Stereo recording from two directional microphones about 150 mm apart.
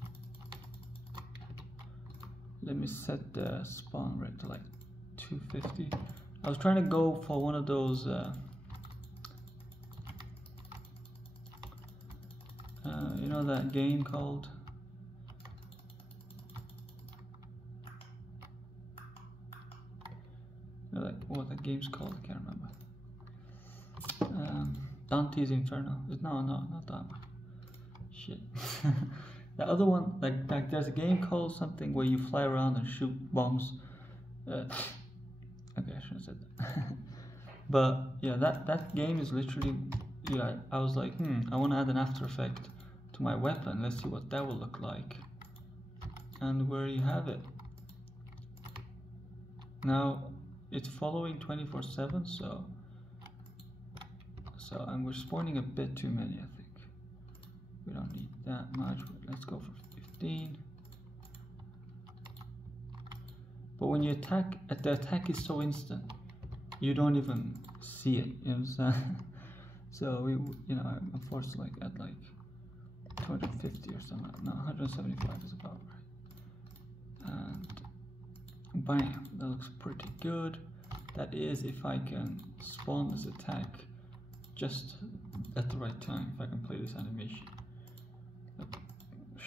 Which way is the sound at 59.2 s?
10° left (ahead or behind).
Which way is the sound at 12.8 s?
10° left (ahead or behind).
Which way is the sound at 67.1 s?
5° left (ahead or behind).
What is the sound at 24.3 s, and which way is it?
Speech, 15° left (ahead or behind).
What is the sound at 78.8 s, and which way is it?
Speech, 10° left (ahead or behind).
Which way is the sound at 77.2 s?
10° left (ahead or behind).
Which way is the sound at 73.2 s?
15° left (ahead or behind).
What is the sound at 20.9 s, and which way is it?
Speech, 10° left (ahead or behind).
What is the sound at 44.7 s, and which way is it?
Typing, 5° left (ahead or behind).